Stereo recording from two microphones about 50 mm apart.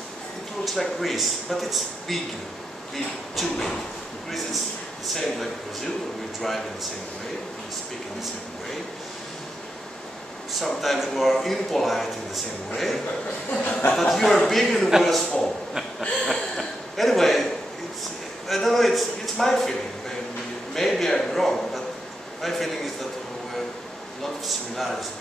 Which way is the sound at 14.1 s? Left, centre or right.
Centre.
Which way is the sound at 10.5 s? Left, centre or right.
Centre.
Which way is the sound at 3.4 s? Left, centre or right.
Centre.